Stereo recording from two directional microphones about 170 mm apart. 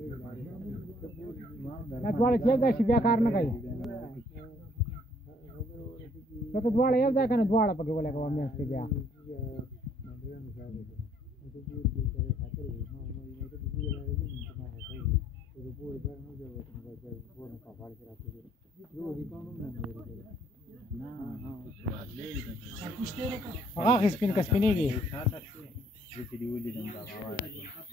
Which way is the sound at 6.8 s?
65° left (ahead or behind).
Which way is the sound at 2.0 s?
55° left (ahead or behind).